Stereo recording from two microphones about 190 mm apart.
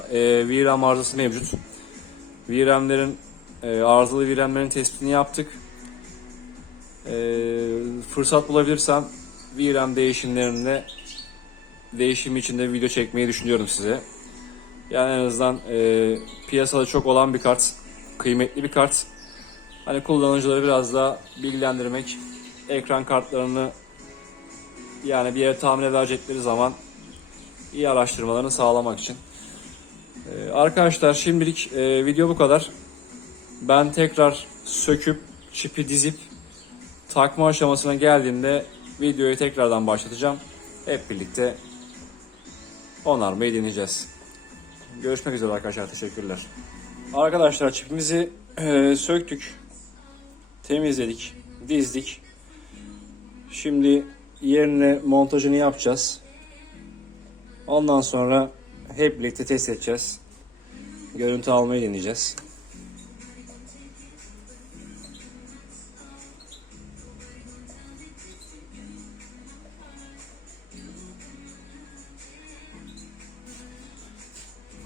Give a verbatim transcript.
E, V RAM arızası mevcut. V RAM'lerin e, arızalı V RAM'lerin tespitini yaptık. E, fırsat bulabilirsem V RAM değişimlerinde değişimi için de video çekmeyi düşünüyorum size. Yani en azından e, piyasada çok olan bir kart, kıymetli bir kart. Hani kullanıcıları biraz daha bilgilendirmek, ekran kartlarını yani bir yere tamir edecekleri zaman iyi araştırmalarını sağlamak için. Ee, arkadaşlar şimdilik e, video bu kadar. Ben tekrar söküp çipi dizip takma aşamasına geldiğimde videoyu tekrardan başlatacağım. Hep birlikte onarmayı deneyeceğiz. Görüşmek üzere arkadaşlar. Teşekkürler. Arkadaşlar çipimizi e, söktük, temizledik, dizdik. Şimdi yerine montajını yapacağız. Ondan sonra hep birlikte test edeceğiz. Görüntü almayı deneyeceğiz.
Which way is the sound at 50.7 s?
Centre (ahead or behind).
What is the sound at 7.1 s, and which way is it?
Speech, 30° left (ahead or behind).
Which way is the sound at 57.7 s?
20° right (ahead or behind).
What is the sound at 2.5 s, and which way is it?
Speech, 30° left (ahead or behind).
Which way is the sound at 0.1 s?
25° left (ahead or behind).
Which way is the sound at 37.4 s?
35° left (ahead or behind).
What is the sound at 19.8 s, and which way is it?
Speech, 35° left (ahead or behind).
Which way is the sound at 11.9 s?
35° left (ahead or behind).